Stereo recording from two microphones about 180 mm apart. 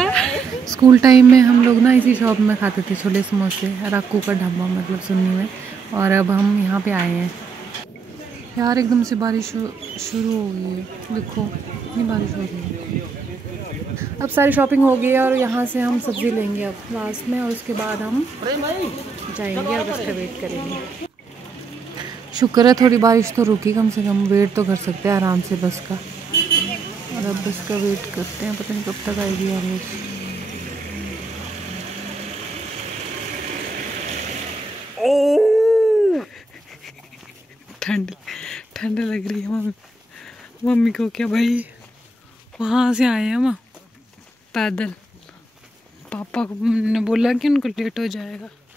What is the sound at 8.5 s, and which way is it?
Speech, 20° right (ahead or behind).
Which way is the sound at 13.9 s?
10° right (ahead or behind).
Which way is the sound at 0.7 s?
20° right (ahead or behind).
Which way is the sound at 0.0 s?
5° left (ahead or behind).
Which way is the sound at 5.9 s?
15° right (ahead or behind).